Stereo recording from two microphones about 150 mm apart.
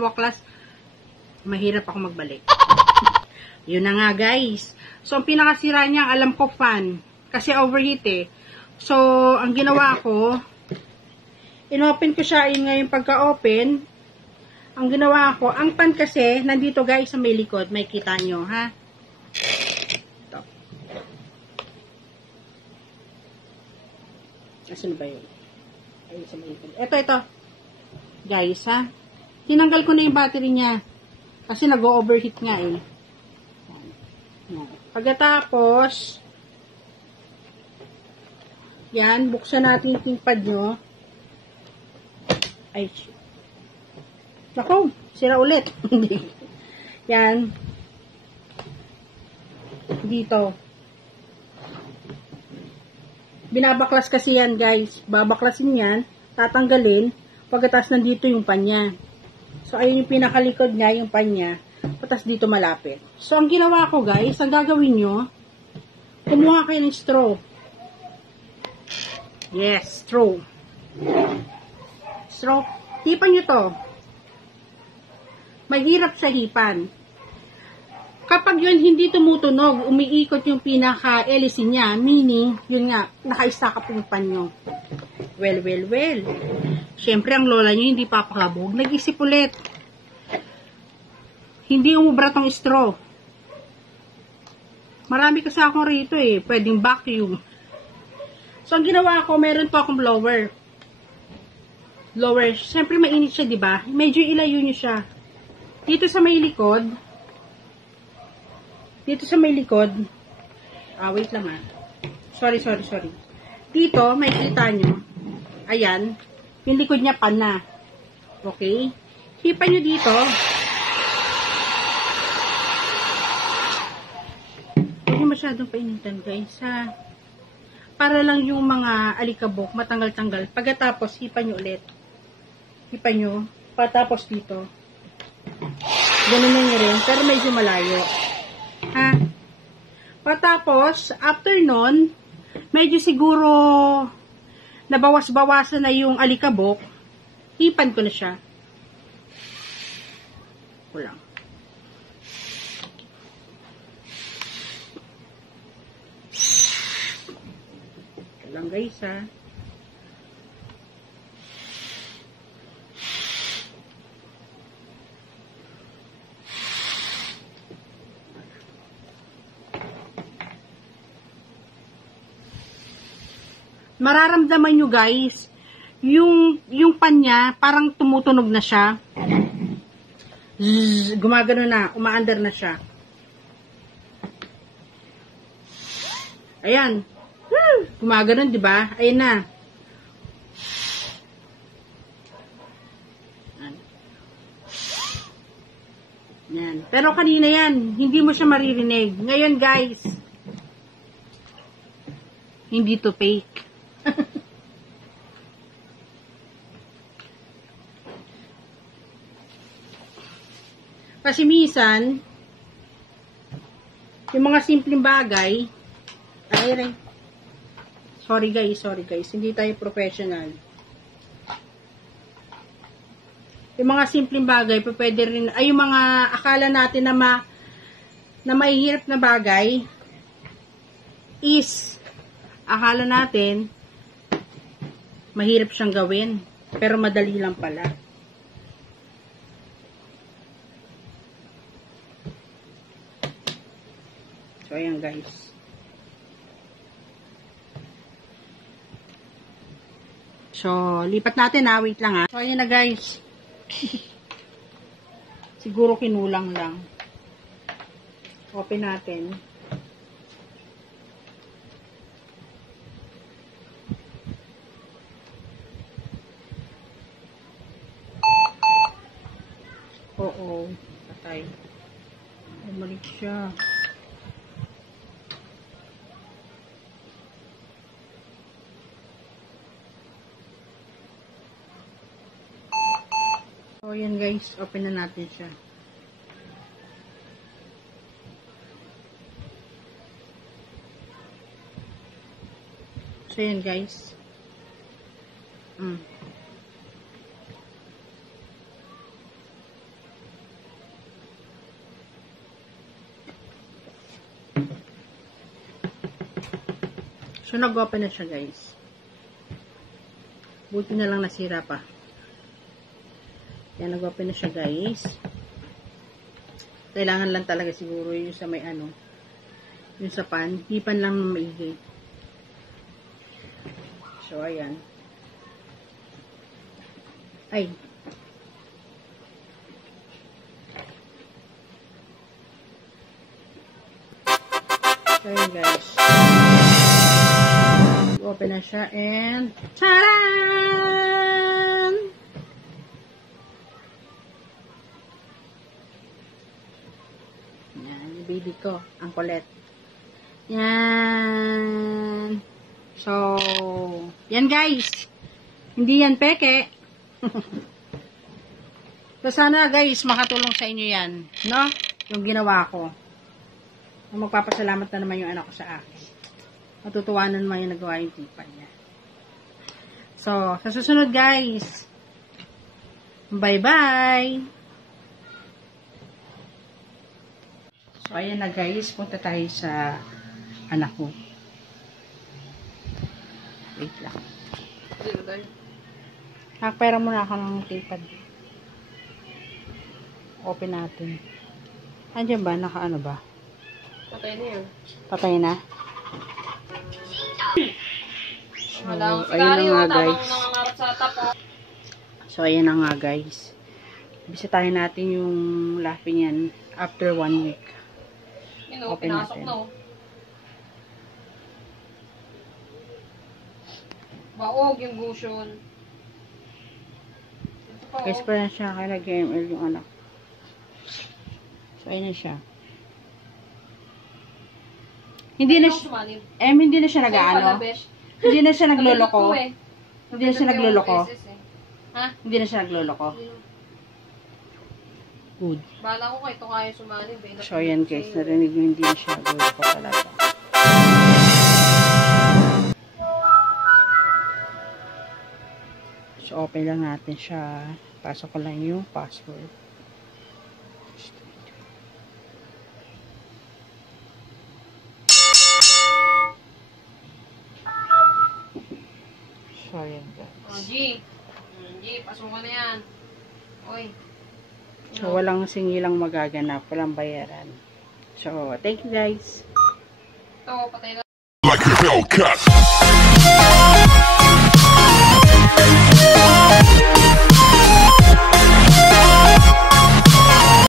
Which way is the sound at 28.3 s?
30° left (ahead or behind).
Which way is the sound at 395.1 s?
10° right (ahead or behind).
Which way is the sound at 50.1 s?
20° left (ahead or behind).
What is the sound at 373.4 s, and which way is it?
A woman's voice, 15° left (ahead or behind).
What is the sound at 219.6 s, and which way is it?
Speech, centre (ahead or behind).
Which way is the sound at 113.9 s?
15° left (ahead or behind).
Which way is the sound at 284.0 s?
20° left (ahead or behind).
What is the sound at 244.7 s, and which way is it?
Speech, 5° left (ahead or behind).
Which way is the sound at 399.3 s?
20° left (ahead or behind).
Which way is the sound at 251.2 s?
10° left (ahead or behind).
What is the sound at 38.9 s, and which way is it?
A woman's voice, 35° left (ahead or behind).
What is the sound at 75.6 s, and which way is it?
A woman's voice, 20° left (ahead or behind).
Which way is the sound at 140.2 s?
15° left (ahead or behind).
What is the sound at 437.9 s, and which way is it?
Speech, 10° left (ahead or behind).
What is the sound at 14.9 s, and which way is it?
Speech, 5° left (ahead or behind).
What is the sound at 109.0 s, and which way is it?
A woman's voice, 10° left (ahead or behind).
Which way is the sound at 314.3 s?
15° left (ahead or behind).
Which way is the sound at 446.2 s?
10° left (ahead or behind).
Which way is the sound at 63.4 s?
40° left (ahead or behind).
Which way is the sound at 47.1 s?
15° left (ahead or behind).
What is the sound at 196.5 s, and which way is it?
Speech, 20° left (ahead or behind).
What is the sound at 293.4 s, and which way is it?
A woman's voice, 15° left (ahead or behind).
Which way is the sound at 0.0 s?
5° left (ahead or behind).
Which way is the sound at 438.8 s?
Centre (ahead or behind).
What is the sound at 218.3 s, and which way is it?
Speech, 15° left (ahead or behind).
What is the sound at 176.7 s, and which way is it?
A woman's voice, 5° left (ahead or behind).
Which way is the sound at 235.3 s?
5° left (ahead or behind).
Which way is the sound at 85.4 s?
5° left (ahead or behind).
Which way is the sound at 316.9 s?
15° left (ahead or behind).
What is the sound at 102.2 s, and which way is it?
A woman's voice, 10° left (ahead or behind).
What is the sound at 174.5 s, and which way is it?
Speech, 10° left (ahead or behind).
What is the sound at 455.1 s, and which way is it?
Music, centre (ahead or behind).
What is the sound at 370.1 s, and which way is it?
A woman's voice, 15° left (ahead or behind).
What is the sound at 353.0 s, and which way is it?
Speech, 15° left (ahead or behind).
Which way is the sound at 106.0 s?
15° left (ahead or behind).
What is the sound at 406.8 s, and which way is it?
Speech, 10° right (ahead or behind).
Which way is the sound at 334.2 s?
Centre (ahead or behind).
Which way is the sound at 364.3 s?
15° left (ahead or behind).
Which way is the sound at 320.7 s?
15° left (ahead or behind).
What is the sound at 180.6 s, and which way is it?
Speech, 20° left (ahead or behind).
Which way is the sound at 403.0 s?
5° right (ahead or behind).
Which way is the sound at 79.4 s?
10° left (ahead or behind).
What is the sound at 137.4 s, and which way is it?
Speech, 15° left (ahead or behind).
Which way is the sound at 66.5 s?
35° left (ahead or behind).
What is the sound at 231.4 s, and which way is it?
Speech, 15° left (ahead or behind).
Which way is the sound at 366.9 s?
15° left (ahead or behind).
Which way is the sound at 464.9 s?
10° left (ahead or behind).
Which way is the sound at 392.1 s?
Centre (ahead or behind).